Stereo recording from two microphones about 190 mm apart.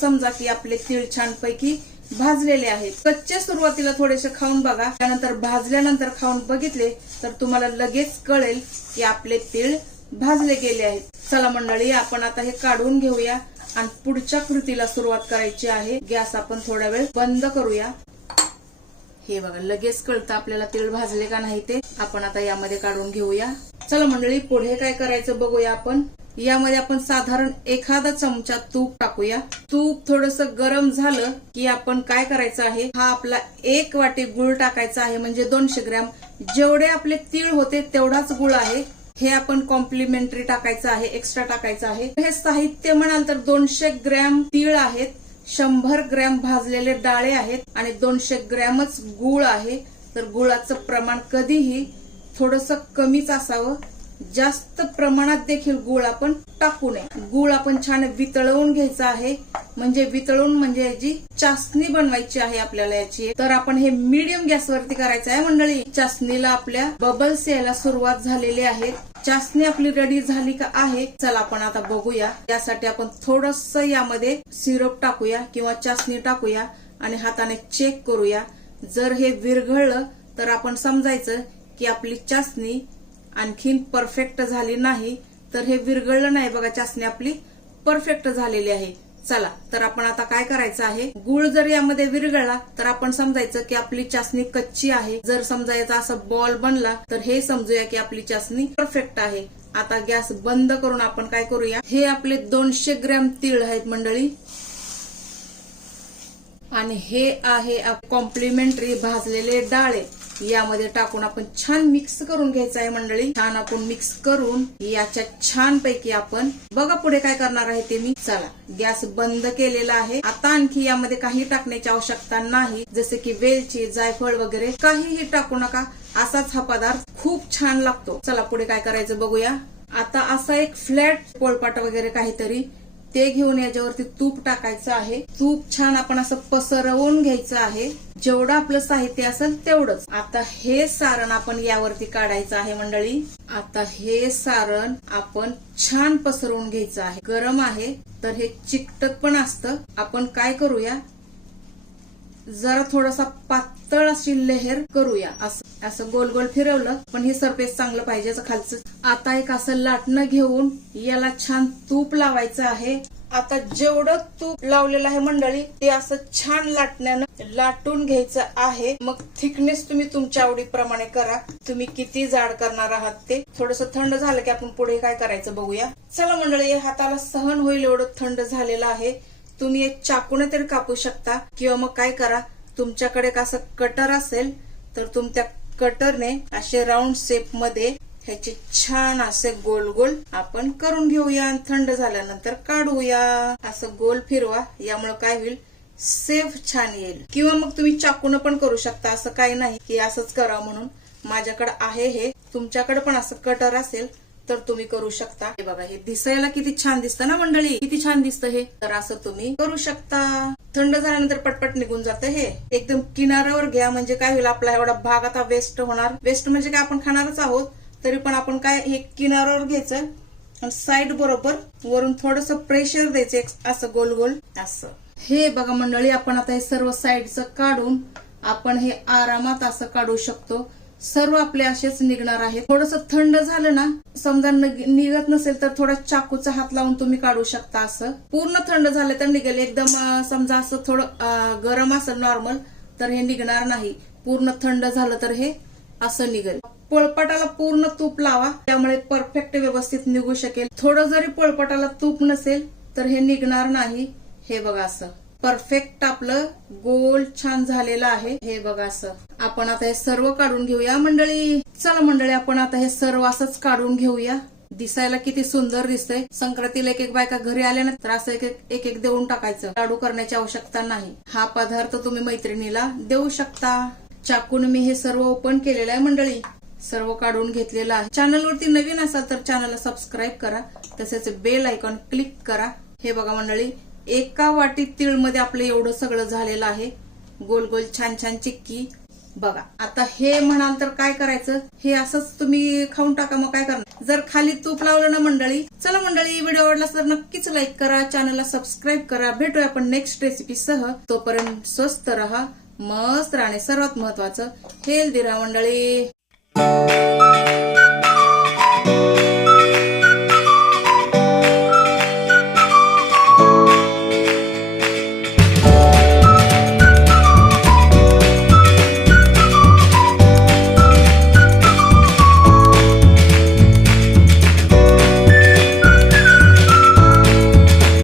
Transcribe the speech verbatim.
समजा की आपले तीळ छानपैकी भाजलेले आहेत. कच्चे सुरुवातीला थोडेसे खाऊन बघा, त्यानंतर भाजल्यानंतर खाऊन बघितले तर तुम्हाला लगेच कळेल की आपले तीळ भाजले गेले आहेत. चला मंडळी, आपण आता हे काढून घेऊया आणि पुढच्या कृतीला सुरुवात करायची आहे. गॅस आपण थोडा वेळ बंद करूया. हे बघा, लगेच कळतं आपल्याला तीळ भाजले का नाही ते. आपण आता यामध्ये काढून घेऊया. चला मंडळी, पुढे काय करायचं बघूया आपण. यामध्ये आपण साधारण एखादा चमचा तूप टाकूया. तूप थोडंसं गरम झालं की आपण काय करायचं आहे, हा आपला एक वाटी गुळ टाकायचा आहे. म्हणजे दोनशे ग्रॅम जेवढे आपले तीळ होते तेवढाच गुळ आहे. हे आपण कॉम्प्लिमेंटरी टाकायचं आहे, एक्स्ट्रा टाकायचं आहे. हे साहित्य म्हणाल तर दोनशे ग्रॅम तीळ आहेत, शंभर ग्रॅम भाजलेले डाळे आहेत आणि दोनशे ग्रॅमच गुळ आहे. तर गुळाचं प्रमाण कधीही थोडंसं कमीच असावं, जास्त प्रमाणात देखील गुळ आपण टाकू नये. गुळ आपण छान वितळवून घ्यायचा आहे. म्हणजे वितळून म्हणजे याची चासणी बनवायची आहे आपल्याला याची. तर आपण हे मीडियम गॅसवरती करायचं आहे मंडळी. चासणीला आपल्या बबल्स यायला सुरुवात झालेली आहे. चासणी आपली रेडी झाली का आहे, चला आपण आता बघूया. यासाठी आपण थोडस यामध्ये सिरप टाकूया किंवा चासणी टाकूया आणि हाताने चेक करूया. जर हे विरघळलं तर आपण समजायचं की आपली चासणी आणखीन परफेक्ट झाली नाही. तर हे विरघळलं नाही बघा, चासणी आपली परफेक्ट झालेली आहे. चला तर आपण आता काय करायचं आहे, गुळ जर यामध्ये विरघळला तर आपण समजायचं की आपली चासणी कच्ची आहे. जर समजायचा असा बॉल बनला तर हे समजूया की आपली चासणी परफेक्ट आहे. आता गॅस बंद करून आपण काय करूया, हे आपले दोनशे ग्रॅम तीळ आहेत मंडळी आणि हे आहे कॉम्प्लिमेंटरी भाजलेले डाळे. यामध्ये टाकून आपण छान मिक्स करून घ्यायचं आहे मंडळी. छान आपण मिक्स करून याच्या छानपैकी आपण बघा पुढे काय करणार आहे ते मी. चला, गॅस बंद केलेला आहे. आता आणखी यामध्ये काही टाकण्याची आवश्यकता नाही, जसे की वेलची, जायफळ वगैरे काहीही टाकू नका. असाच हा पदार्थ खूप छान लागतो. चला पुढे काय करायचं बघूया. आता असा एक फ्लॅट पोळपाट वगैरे काहीतरी ते घेऊन याच्यावरती तूप टाकायचं आहे. तूप छान आपण असं पसरवून घ्यायचं आहे. जेवढं आपलं साहित्य असेल तेवढंच. आता हे सारण आपण यावरती काढायचं आहे मंडळी. आता हे सारण आपण छान पसरवून घ्यायचं आहे. गरम आहे तर हे चिकटत पण असतं. आपण काय करूया, जरा थोडासा पातळ अशी लेहर करूया. असं असं गोल गोल फिरवलं पण हे सरफेस चांगलं पाहिजे खालचं. आता एक असं लाटणं घेऊन याला छान तूप लावायचं आहे. आता जेवढं तूप लावलेलं आहे मंडळी ते असं छान लाटण्यानं लाटून घ्यायचं आहे. मग थिकनेस तुम्ही तुमच्या आवडीप्रमाणे करा. तुम्ही किती जाड करणार आहात ते. थोडंसं थंड झालं की आपण पुढे काय करायचं बघूया. चला मंडळी, हाताला सहन होईल एवढं थंड झालेलं आहे. तुम्ही एक चाकूने तरी कापू शकता, किंवा मग काय करा, तुमच्याकडे असं कटर असेल तर तुम्ही त्या कटरने असे राऊंड शेप मध्ये ह्याचे छान असे गोल गोल आपण करून घेऊया आणि थंड झाल्यानंतर काढूया. असं गोल फिरवा, यामुळे काय होईल, सेफ छान येईल. किंवा मग तुम्ही चाकून पण करू शकता, असं काही नाही की असंच करा म्हणून. माझ्याकडे आहे हे, तुमच्याकडे पण असं कटर असेल तर तुम्ही करू शकता. हे बघा, हे दिसायला किती छान दिसतं ना मंडळी, किती छान दिसतं हे. तर असं तुम्ही करू शकता. थंड झाल्यानंतर पटपट निघून जातं हे. एकदम किनाऱ्यावर घ्या, म्हणजे काय होईल, आपला एवढा भाग आता वेस्ट होणार. वेस्ट म्हणजे काय, आपण खाणारच आहोत, तरी पण आपण काय हे किनाऱ्यावर घ्यायचं आणि साईड बरोबर वरून थोडस प्रेशर द्यायचं असं गोल गोल असं. हे बघा मंडळी, आपण आता हे सर्व साईडचं काढून आपण हे आरामात असं काढू शकतो. सर्व आपले असेच निघणार आहेत. थोडस थंड झालं ना, समजा निघत नसेल तर थोडा चाकूचा हात लावून तुम्ही काढू शकता. असं पूर्ण थंड झालं तर निघेल. एकदम समजा असं थोडं गरम असेल नॉर्मल तर हे निघणार नाही. पूर्ण थंड झालं तर हे असं निघेल. पोळपाटाला पूर्ण तूप लावा, त्यामुळे परफेक्ट व्यवस्थित निघू शकेल. थोडं जरी पोळपाटाला तूप नसेल तर हे निघणार नाही. हे बघा, असं परफेक्ट आपलं गोल छान झालेलं आहे. हे बघा, असं आपण आता हे सर्व काढून घेऊया मंडळी. चला मंडळी, आपण आता हे सर्व असंच काढून घेऊया. दिसायला किती सुंदर दिसतंय. संक्रांतीला एक एक बायका घरी आल्या ना तर असं एक एक एक देऊन टाकायचं. लाडू करण्याची आवश्यकता नाही. हा पदार्थ तुम्ही मैत्रिणीला देऊ शकता. चाकून मी हे सर्व ओपन केलेलं आहे मंडळी, सर्व काढून घेतलेलं आहे. चॅनलवरती नवीन असाल तर चॅनलला सबस्क्राईब करा, तसेच बेल आयकॉन क्लिक करा. हे बघा मंडळी, एका वाटी तीळ मध्ये आपलं एवढं सगळं झालेलं आहे. गोल गोल छान छान चिक्की बघा. आता हे म्हणाल तर काय करायचं, हे असंच तुम्ही खाऊन टाका. मग काय करणार, जर खाली तूप लावलं ना मंडळी. चला मंडळी, व्हिडिओ आवडला तर नक्कीच लाईक करा, चॅनलला सबस्क्राईब करा. भेटूया आपण नेक्स्ट रेसिपी सह. तोपर्यंत स्वस्त राहा, मस्त राहणे सर्वात महत्वाचं. हेल्दी राहा मंडळी.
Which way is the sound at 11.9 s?
55° right (ahead or behind).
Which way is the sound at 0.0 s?
55° right (ahead or behind).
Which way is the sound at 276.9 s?
55° right (ahead or behind).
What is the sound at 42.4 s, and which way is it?
Speech, 55° right (ahead or behind).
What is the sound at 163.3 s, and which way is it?
A woman's voice, 45° right (ahead or behind).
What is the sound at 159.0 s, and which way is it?
A woman's voice, 60° right (ahead or behind).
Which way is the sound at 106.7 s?
45° right (ahead or behind).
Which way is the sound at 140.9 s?
60° right (ahead or behind).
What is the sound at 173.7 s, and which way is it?
A woman's voice, 50° right (ahead or behind).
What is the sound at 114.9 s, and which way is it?
Speech, 55° right (ahead or behind).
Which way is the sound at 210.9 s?
55° right (ahead or behind).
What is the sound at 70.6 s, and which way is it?
A woman's voice, 55° right (ahead or behind).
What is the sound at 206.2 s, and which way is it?
A woman's voice, 60° right (ahead or behind).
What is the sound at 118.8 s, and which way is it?
A woman's voice, 60° right (ahead or behind).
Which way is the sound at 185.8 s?
50° right (ahead or behind).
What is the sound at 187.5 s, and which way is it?
Speech, 50° right (ahead or behind).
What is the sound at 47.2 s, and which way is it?
A woman's voice, 55° right (ahead or behind).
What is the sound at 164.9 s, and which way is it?
A woman's voice, 45° right (ahead or behind).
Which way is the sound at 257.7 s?
55° right (ahead or behind).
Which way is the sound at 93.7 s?
60° right (ahead or behind).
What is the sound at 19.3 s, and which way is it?
A woman's voice, 55° right (ahead or behind).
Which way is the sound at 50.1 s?
55° right (ahead or behind).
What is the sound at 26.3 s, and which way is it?
Speech, 55° right (ahead or behind).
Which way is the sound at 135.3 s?
50° right (ahead or behind).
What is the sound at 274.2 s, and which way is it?
A woman's voice, 55° right (ahead or behind).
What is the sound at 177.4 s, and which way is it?
A woman's voice, 50° right (ahead or behind).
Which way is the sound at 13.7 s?
55° right (ahead or behind).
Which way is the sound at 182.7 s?
55° right (ahead or behind).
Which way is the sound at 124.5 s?
60° right (ahead or behind).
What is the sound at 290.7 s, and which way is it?
A woman's voice, 55° right (ahead or behind).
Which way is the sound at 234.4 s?
50° right (ahead or behind).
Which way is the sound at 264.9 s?
60° right (ahead or behind).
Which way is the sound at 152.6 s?
60° right (ahead or behind).